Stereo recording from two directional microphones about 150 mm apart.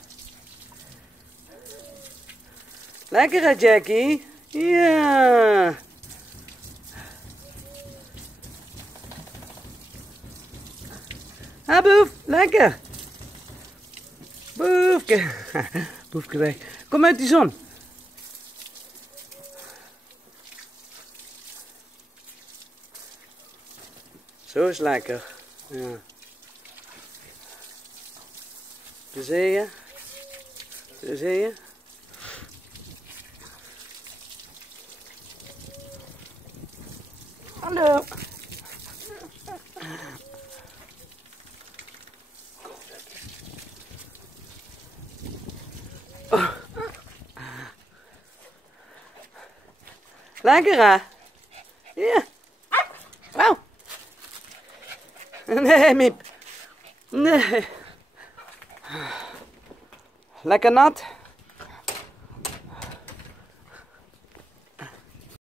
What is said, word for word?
Lekkere Jackie? Ja. Ah, Boef, lekker. Boefke. Boefke weg. Kom uit die zon. Zo is lekker. Ja. Zie je? Zie je? Hallo. Oh. Lekker hè? Ja. Wauw. Nee, Miep. Nee. Lekker nat.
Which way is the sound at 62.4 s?
5° left (ahead or behind).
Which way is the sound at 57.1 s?
5° right (ahead or behind).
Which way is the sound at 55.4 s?
5° left (ahead or behind).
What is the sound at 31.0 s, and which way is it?
Speech, centre (ahead or behind).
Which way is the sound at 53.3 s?
5° left (ahead or behind).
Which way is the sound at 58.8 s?
5° right (ahead or behind).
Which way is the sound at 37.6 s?
25° right (ahead or behind).